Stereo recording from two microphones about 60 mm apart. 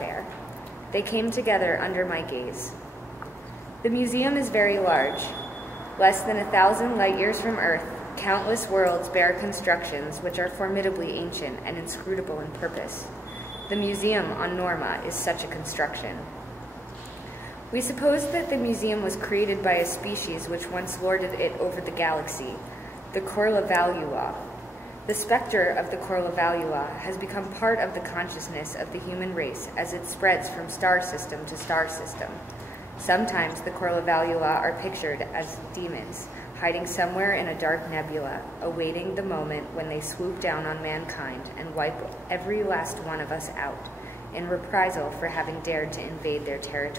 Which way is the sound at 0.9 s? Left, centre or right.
Left.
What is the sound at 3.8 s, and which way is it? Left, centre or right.
A woman's voice, left.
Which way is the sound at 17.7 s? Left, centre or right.
Left.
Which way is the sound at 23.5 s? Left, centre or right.
Left.